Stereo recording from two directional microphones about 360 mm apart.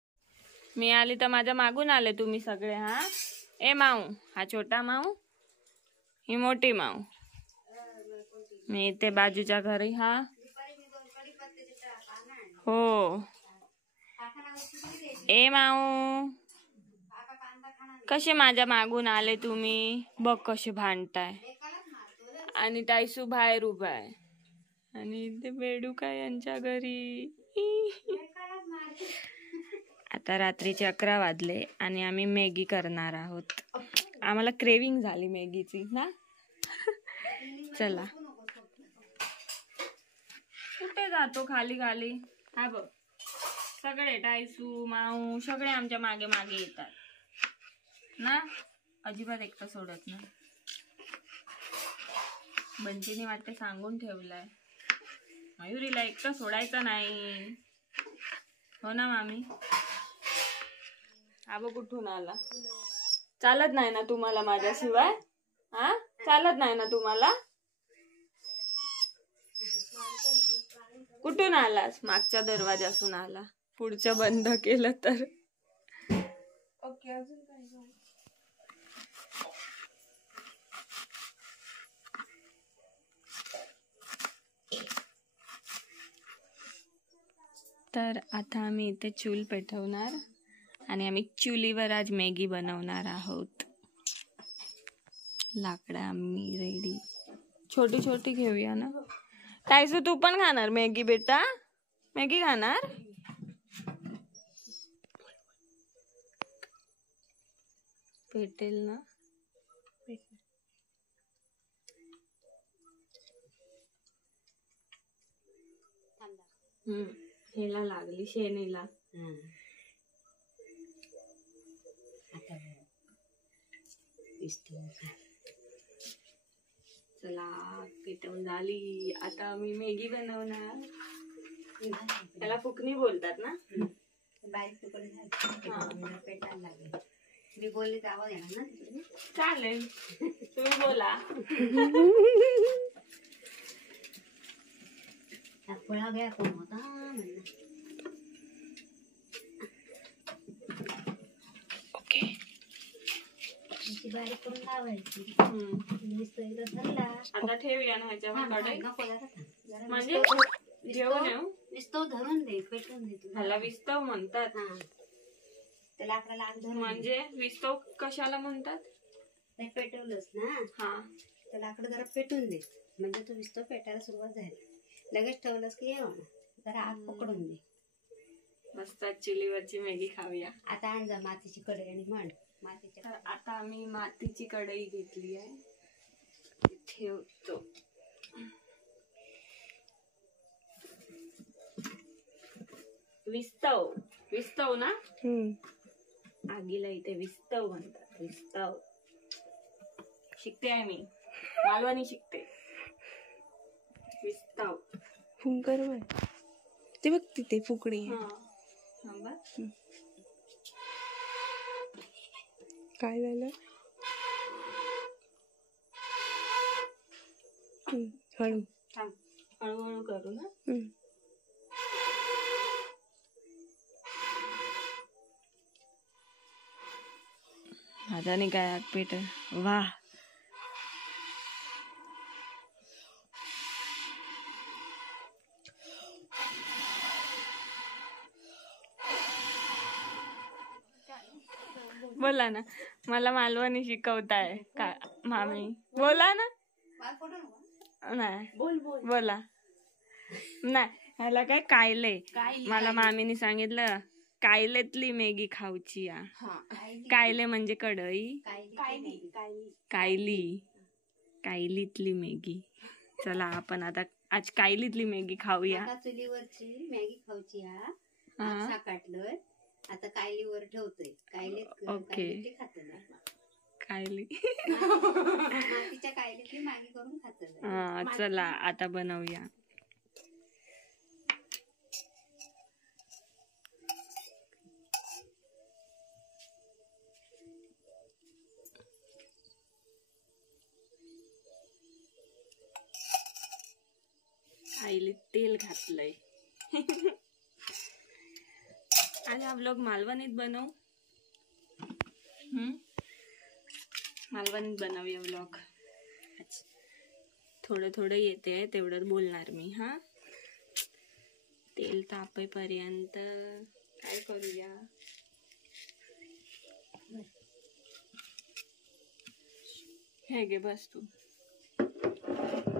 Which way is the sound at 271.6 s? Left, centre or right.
Centre.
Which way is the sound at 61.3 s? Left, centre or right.
Centre.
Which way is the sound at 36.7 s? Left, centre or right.
Centre.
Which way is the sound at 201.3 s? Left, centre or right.
Centre.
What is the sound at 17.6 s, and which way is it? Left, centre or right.
A woman's voice, centre.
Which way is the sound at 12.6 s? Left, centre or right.
Centre.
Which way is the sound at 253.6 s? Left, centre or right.
Centre.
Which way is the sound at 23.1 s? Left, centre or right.
Centre.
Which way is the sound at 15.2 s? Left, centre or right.
Centre.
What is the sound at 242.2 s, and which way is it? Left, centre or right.
A woman's voice, centre.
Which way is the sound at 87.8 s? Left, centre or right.
Centre.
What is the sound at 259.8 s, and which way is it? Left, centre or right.
A woman's voice, centre.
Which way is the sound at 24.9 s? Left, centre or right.
Centre.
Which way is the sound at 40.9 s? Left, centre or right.
Centre.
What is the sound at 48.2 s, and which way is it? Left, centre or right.
A woman's voice, centre.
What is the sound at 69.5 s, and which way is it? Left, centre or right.
Dog, centre.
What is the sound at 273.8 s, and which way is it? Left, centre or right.
A woman's voice, centre.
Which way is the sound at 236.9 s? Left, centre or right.
Centre.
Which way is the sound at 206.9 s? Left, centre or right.
Centre.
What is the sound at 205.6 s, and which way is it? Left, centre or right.
Speech, centre.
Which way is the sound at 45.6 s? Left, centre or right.
Centre.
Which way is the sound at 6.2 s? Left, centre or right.
Centre.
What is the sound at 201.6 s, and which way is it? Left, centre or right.
Music, centre.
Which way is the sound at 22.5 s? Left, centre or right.
Centre.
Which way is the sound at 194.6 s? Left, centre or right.
Centre.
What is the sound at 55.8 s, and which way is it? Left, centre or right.
Speech, centre.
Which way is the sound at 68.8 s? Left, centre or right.
Centre.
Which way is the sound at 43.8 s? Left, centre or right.
Centre.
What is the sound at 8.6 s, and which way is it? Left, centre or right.
A woman's voice, centre.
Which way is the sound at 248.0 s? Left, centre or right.
Centre.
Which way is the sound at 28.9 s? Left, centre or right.
Centre.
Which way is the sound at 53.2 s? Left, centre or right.
Centre.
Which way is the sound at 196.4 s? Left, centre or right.
Centre.